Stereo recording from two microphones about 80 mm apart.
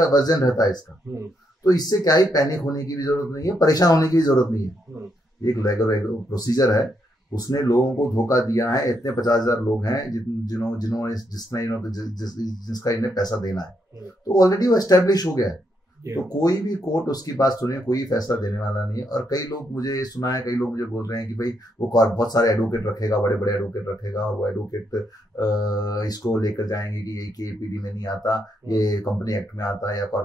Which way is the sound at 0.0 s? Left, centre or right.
Left.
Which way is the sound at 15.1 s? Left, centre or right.
Left.